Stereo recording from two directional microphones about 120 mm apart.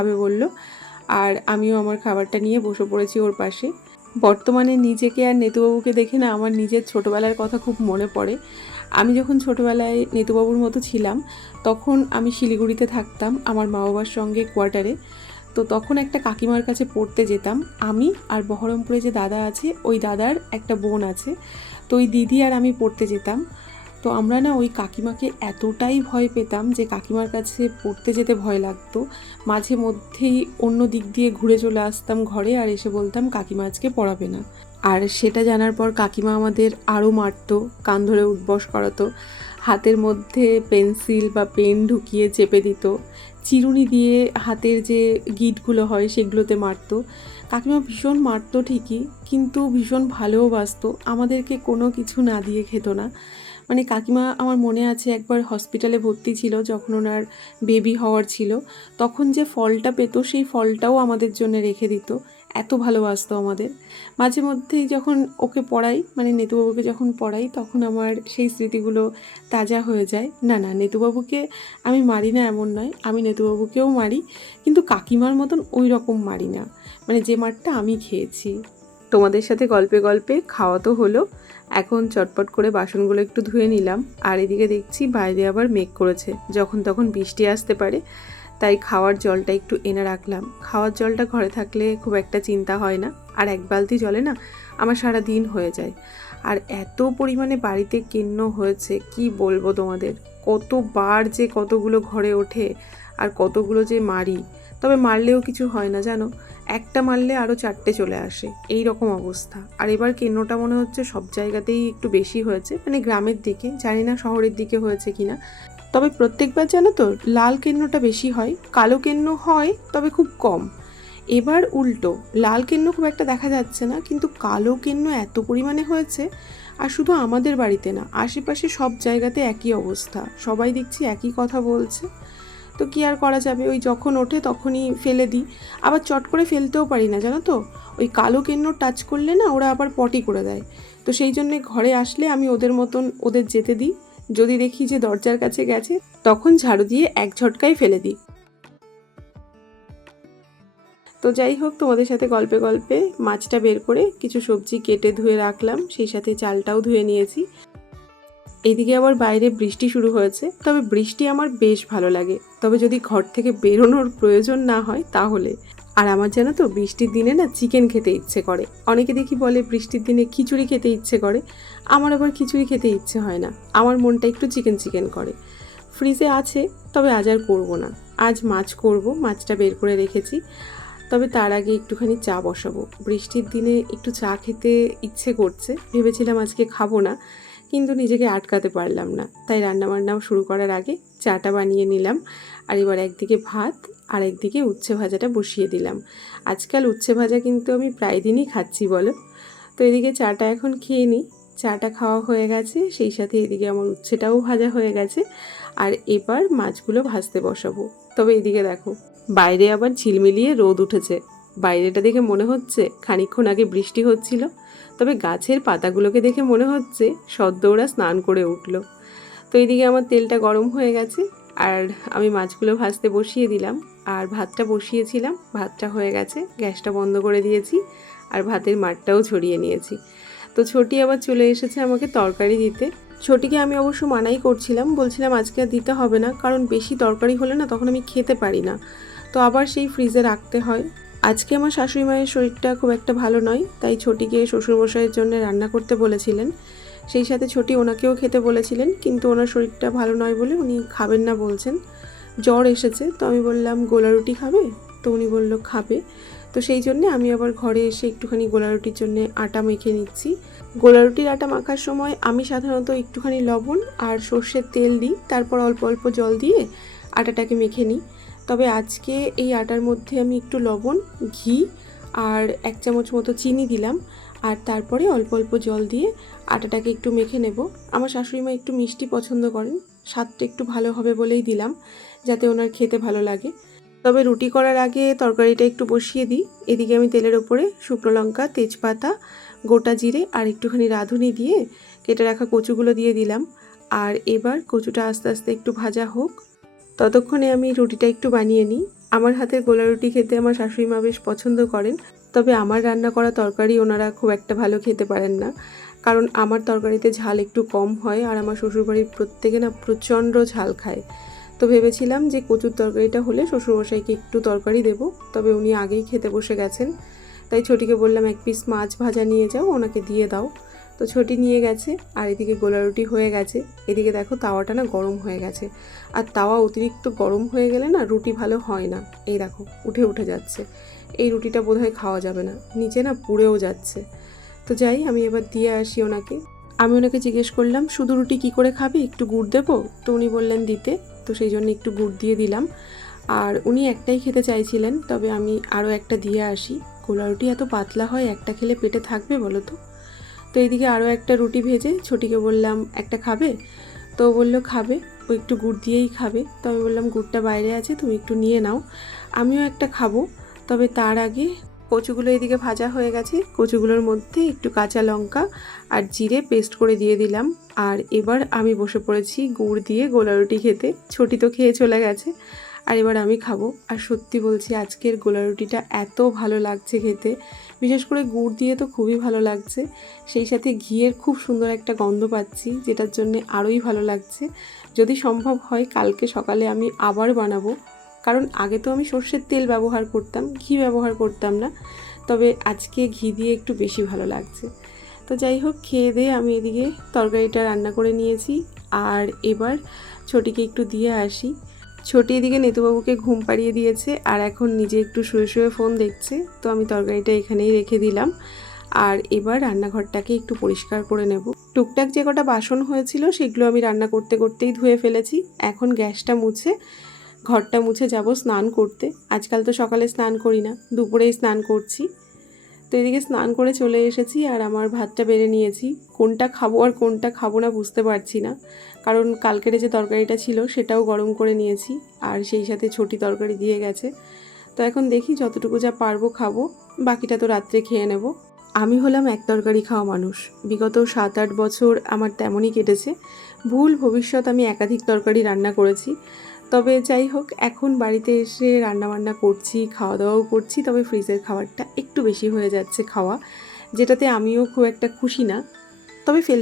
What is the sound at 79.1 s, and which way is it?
Speech, 30° left (ahead or behind).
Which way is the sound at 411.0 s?
40° left (ahead or behind).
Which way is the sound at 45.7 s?
45° left (ahead or behind).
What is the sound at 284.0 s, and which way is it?
A woman's voice, 30° left (ahead or behind).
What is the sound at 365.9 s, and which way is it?
Speech, 35° left (ahead or behind).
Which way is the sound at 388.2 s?
35° left (ahead or behind).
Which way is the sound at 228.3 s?
30° left (ahead or behind).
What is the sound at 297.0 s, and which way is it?
A woman's voice, 30° left (ahead or behind).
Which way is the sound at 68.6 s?
45° left (ahead or behind).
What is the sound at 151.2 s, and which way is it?
A woman's voice, 40° left (ahead or behind).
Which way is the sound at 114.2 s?
30° left (ahead or behind).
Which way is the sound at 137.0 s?
40° left (ahead or behind).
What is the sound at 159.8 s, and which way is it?
Speech, 35° left (ahead or behind).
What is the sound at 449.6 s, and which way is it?
Speech, 45° left (ahead or behind).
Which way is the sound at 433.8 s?
45° left (ahead or behind).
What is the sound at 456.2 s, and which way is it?
Speech, 30° left (ahead or behind).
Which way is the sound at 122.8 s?
25° left (ahead or behind).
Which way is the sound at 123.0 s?
40° left (ahead or behind).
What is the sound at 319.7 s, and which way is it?
Speech, 35° left (ahead or behind).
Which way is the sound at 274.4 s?
45° left (ahead or behind).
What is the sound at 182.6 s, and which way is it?
A woman's voice, 40° left (ahead or behind).